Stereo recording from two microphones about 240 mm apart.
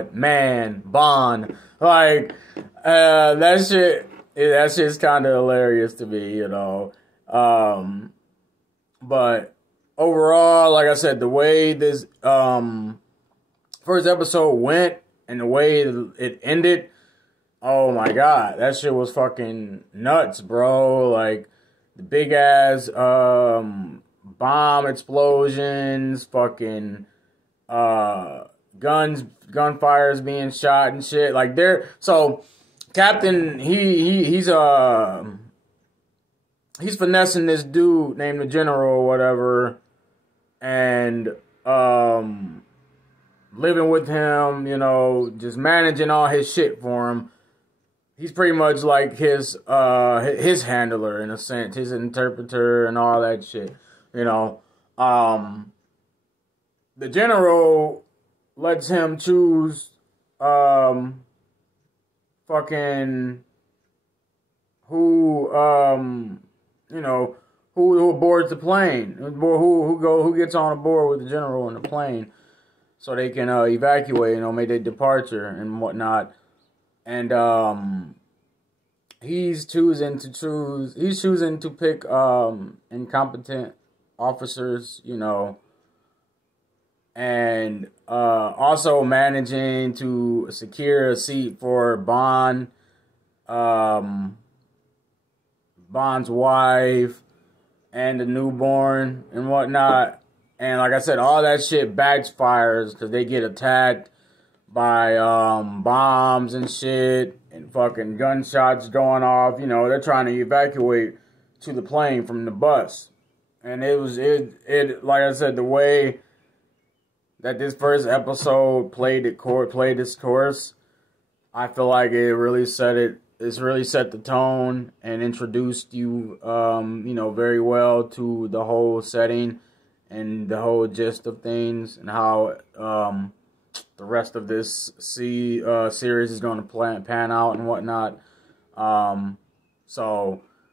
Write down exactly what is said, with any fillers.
Man, Bond, like, uh, that shit, that shit's kind of hilarious to me, you know. Um, but overall, like I said, the way this um first episode went and the way it ended, oh my god, that shit was fucking nuts, bro. Like, the big ass um bomb explosions, fucking uh guns, gunfires being shot and shit. Like, there, so Captain, he he he's uh he's finessing this dude named the General or whatever, and um living with him, you know, just managing all his shit for him. He's pretty much like his uh his handler in a sense, his interpreter and all that shit, you know. Um the General lets him choose um fucking who um you know who who boards the plane, who who go who gets on board with the General in the plane, so they can uh, evacuate, you know, make their departure and whatnot. And um he's choosing to choose he's choosing to pick um incompetent officers, you know, and uh, also managing to secure a seat for Bond, um, Bond's wife, and the newborn and whatnot. And like I said, all that shit backfires because they get attacked by um, bombs and shit and fucking gunshots going off. You know, they're trying to evacuate to the plane from the bus. And it was, it, it like I said, the way that this first episode played it court played its course, I feel like it really set it. It's really set the tone and introduced you, um, you know, very well to the whole setting and the whole gist of things and how um, the rest of this C, uh, series is going to plan pan out and whatnot. Um, so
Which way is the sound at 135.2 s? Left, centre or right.
Centre.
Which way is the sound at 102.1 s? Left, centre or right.
Centre.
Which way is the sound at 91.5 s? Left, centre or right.
Centre.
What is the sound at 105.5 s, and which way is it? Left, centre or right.
Mantra, centre.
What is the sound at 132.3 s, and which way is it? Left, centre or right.
Speech, centre.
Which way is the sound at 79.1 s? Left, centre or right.
Centre.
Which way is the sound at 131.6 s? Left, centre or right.
Centre.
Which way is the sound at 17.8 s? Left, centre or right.
Centre.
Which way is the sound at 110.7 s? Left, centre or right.
Centre.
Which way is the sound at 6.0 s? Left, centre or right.
Centre.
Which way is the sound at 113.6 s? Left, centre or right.
Centre.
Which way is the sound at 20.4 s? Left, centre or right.
Centre.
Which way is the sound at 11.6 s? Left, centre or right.
Centre.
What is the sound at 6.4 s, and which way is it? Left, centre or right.
Speech, centre.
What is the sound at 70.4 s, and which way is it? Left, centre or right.
Speech, centre.